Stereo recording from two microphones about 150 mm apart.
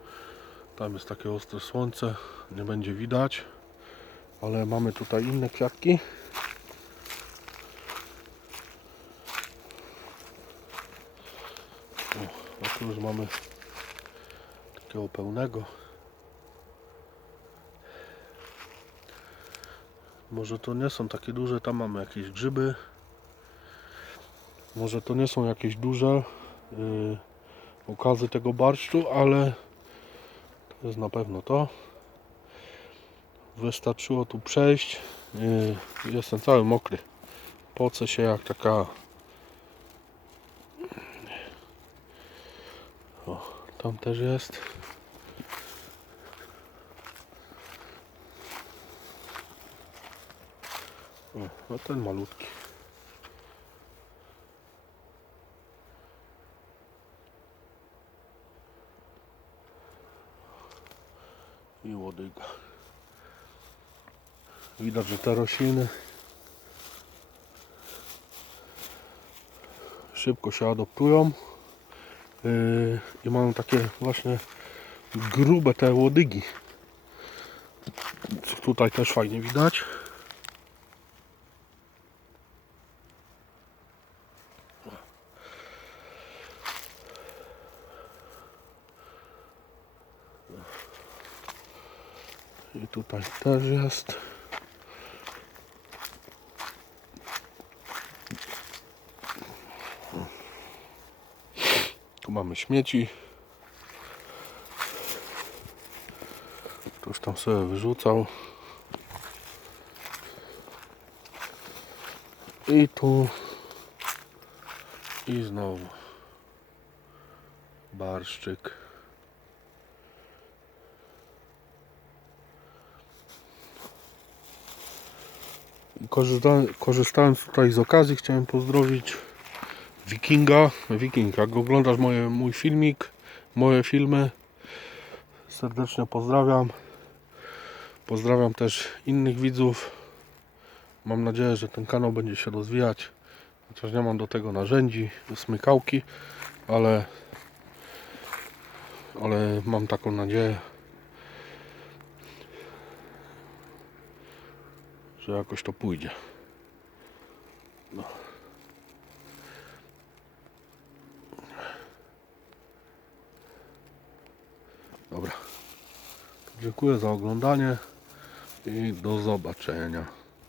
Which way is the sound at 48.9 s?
25° left (ahead or behind).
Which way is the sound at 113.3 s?
35° left (ahead or behind).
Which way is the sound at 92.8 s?
15° left (ahead or behind).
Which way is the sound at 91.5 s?
Centre (ahead or behind).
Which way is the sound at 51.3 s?
20° left (ahead or behind).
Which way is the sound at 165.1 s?
Centre (ahead or behind).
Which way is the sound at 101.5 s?
5° left (ahead or behind).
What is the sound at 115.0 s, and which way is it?
Speech, 5° left (ahead or behind).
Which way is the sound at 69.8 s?
20° left (ahead or behind).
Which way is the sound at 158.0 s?
25° left (ahead or behind).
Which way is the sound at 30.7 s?
5° left (ahead or behind).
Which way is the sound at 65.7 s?
30° left (ahead or behind).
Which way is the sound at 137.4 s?
Centre (ahead or behind).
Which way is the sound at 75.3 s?
20° left (ahead or behind).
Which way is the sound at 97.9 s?
5° left (ahead or behind).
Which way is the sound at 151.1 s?
5° left (ahead or behind).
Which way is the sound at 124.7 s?
40° left (ahead or behind).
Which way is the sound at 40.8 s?
Centre (ahead or behind).